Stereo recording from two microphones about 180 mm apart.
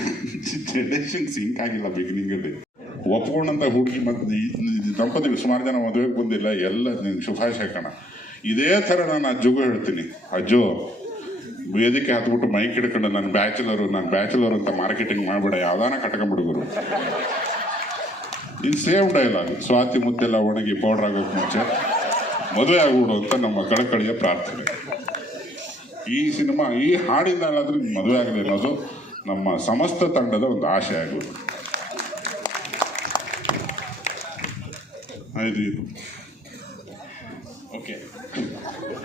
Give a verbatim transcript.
Elections sync ಆಗಿಲ್ಲ ಬಿಗಿನಿಂಗಲ್ಲಿ ಒಪ್ಕೊಂಡಂತ ಹುಡುಗಿ ಮತ್ತೆ ದಂಪತಿಗಳು ಸುಮಾರು ಜನ ಮದುವೆಗೆ ಬಂದಿಲ್ಲ. ಎಲ್ಲ ನಿನ್ಗೆ ಶುಭಾಶಯ ಕಣ. ಇದೇ ಥರ ನಾನು ಅಜ್ಜಗೂ ಹೇಳ್ತೀನಿ, ಅಜ್ಜು ವೇದಿಕೆ ಹತ್ಬಿಟ್ಟು ಮೈಕ್ ಹಿಡ್ಕೊಂಡು ನಾನು ಬ್ಯಾಚುಲರು ನಾನು ಬ್ಯಾಚುಲರ್ ಅಂತ ಮಾರ್ಕೆಟಿಂಗ್ ಮಾಡಬೇಡ, ಯಾವ್ದಾನ ಕಟ್ಕೊಂಡ್ಬಿಡುಗರು. ಇದು ಸೇಮ್ ಡೈಲಾಗ್. ಸ್ವಾತಿ ಮುತ್ತೆಲ್ಲ ಒಣಗಿ ಪೌಡ್ರ್ ಆಗೋಕೆ ಮುಂಚೆ ಮದುವೆ ಆಗ್ಬಿಡು ಅಂತ ನಮ್ಮ ಕಳಕಳಿಯ ಪ್ರಾರ್ಥನೆ. ಈ ಸಿನಿಮಾ ಈ ಹಾಡಿಂದ ಏನಾದರೂ ಮದುವೆ ಆಗಲಿ ಅನ್ನೋದು ನಮ್ಮ ಸಮಸ್ತ ತಂಡದ ಒಂದು ಆಶೆ ಆಗೋದು. ಆಯ್ತು ಇದು ಓಕೆ.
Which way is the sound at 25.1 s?
50° left (ahead or behind).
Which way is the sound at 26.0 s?
40° left (ahead or behind).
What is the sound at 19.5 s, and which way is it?
A man's voice, 40° left (ahead or behind).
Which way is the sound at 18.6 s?
40° left (ahead or behind).